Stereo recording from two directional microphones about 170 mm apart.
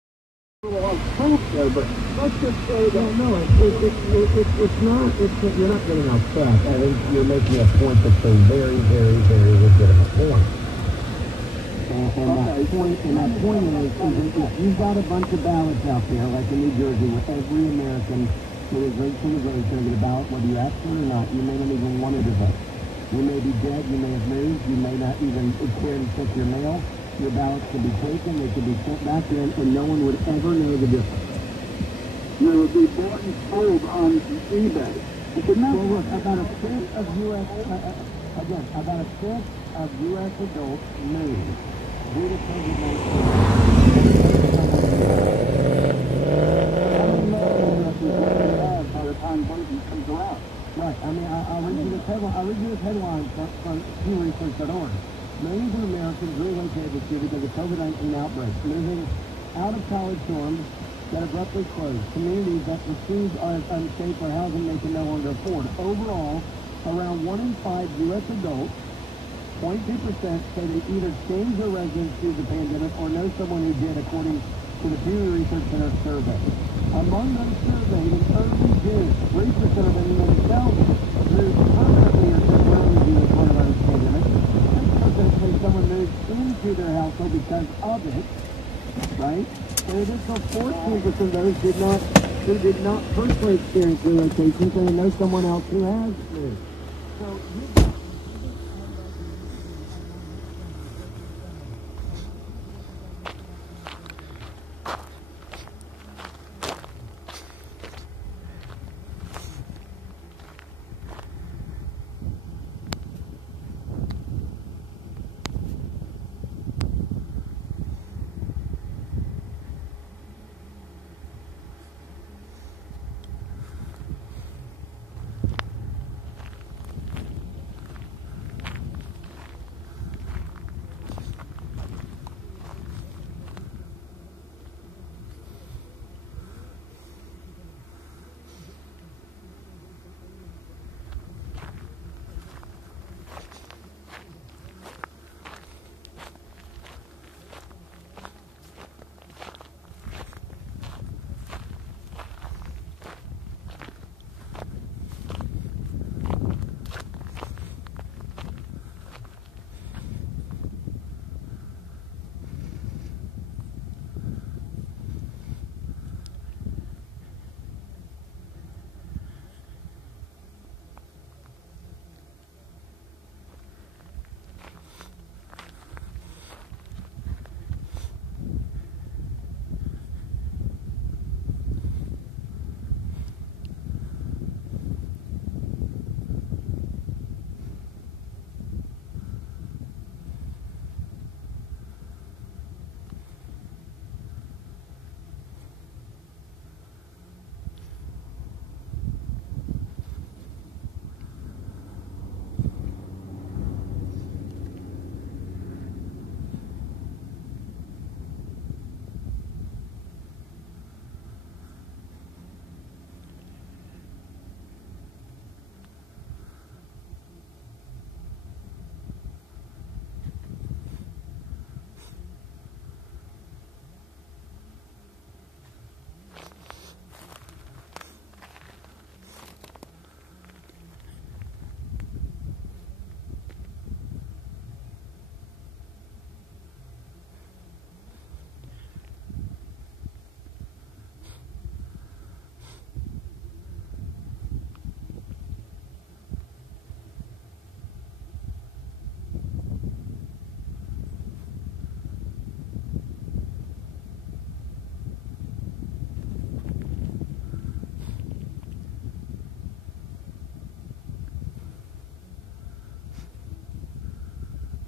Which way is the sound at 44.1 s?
55° right (ahead or behind).